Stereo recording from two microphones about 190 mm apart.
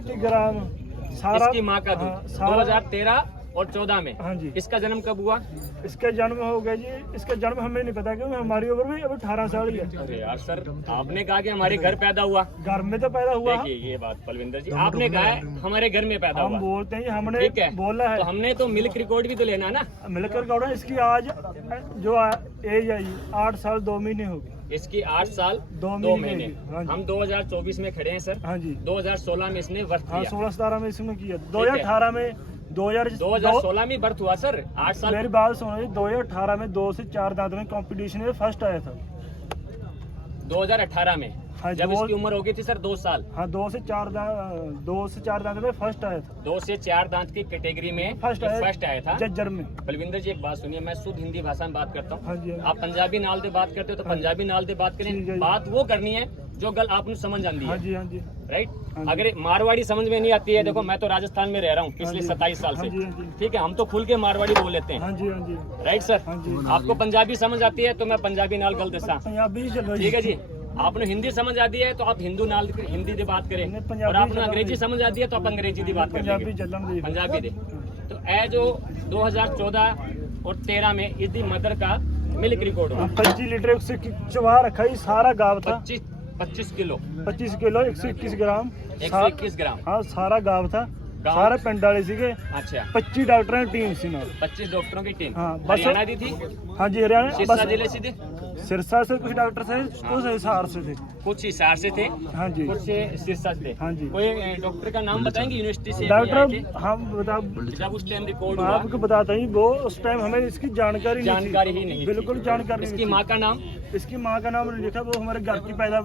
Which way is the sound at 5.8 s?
Centre (ahead or behind).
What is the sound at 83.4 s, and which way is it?
Speech, centre (ahead or behind).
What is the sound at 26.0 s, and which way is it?
Speech, 50° right (ahead or behind).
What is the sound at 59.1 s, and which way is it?
Speech, 45° right (ahead or behind).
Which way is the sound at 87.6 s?
10° right (ahead or behind).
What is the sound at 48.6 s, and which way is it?
A man's voice, 50° right (ahead or behind).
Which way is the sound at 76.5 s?
Centre (ahead or behind).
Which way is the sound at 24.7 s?
50° right (ahead or behind).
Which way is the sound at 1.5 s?
50° right (ahead or behind).